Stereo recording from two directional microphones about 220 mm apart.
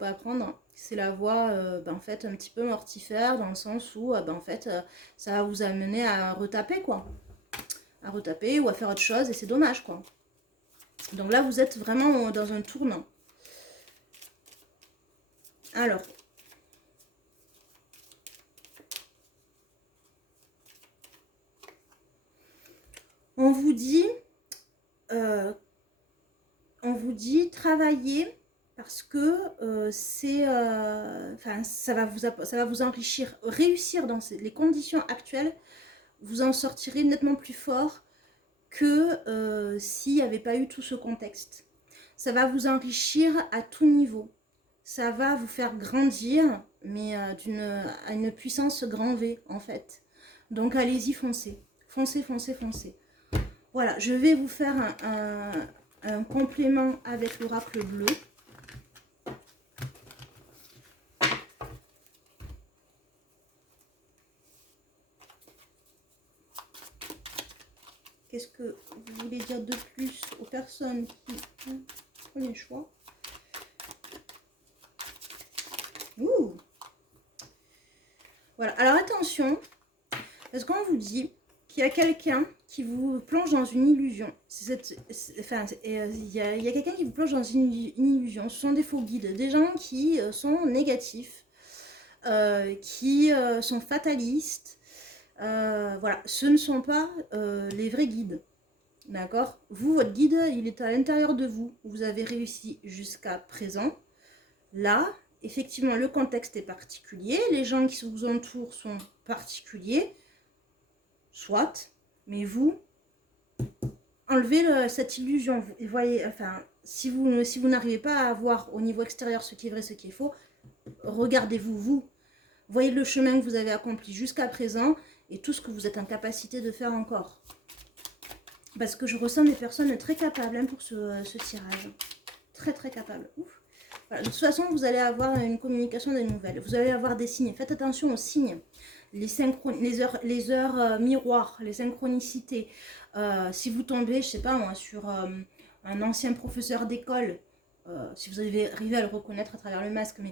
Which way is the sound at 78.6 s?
45° right (ahead or behind).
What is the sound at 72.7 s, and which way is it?
Speech, 40° right (ahead or behind).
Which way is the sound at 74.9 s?
25° right (ahead or behind).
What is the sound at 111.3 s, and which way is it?
Speech, 45° right (ahead or behind).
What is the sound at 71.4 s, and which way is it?
Typewriter, 25° right (ahead or behind).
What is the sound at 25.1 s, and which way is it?
Speech, 45° right (ahead or behind).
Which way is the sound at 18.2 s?
30° right (ahead or behind).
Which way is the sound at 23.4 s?
45° right (ahead or behind).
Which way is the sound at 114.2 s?
45° right (ahead or behind).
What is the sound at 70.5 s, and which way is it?
Speech, 45° right (ahead or behind).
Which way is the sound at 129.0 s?
45° right (ahead or behind).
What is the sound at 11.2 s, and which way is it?
Speech, 45° right (ahead or behind).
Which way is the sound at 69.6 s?
25° right (ahead or behind).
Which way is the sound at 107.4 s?
45° right (ahead or behind).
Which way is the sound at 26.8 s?
45° right (ahead or behind).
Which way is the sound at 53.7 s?
45° right (ahead or behind).